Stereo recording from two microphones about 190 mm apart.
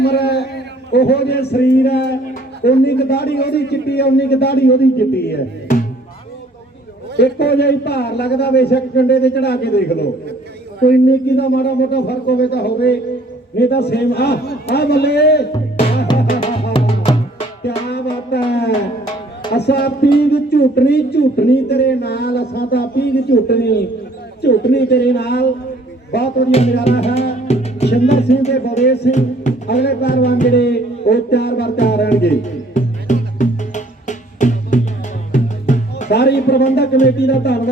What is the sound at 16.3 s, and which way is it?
Music, 35° left (ahead or behind).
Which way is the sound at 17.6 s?
60° left (ahead or behind).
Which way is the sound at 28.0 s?
35° left (ahead or behind).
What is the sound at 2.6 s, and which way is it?
A man's voice, 60° left (ahead or behind).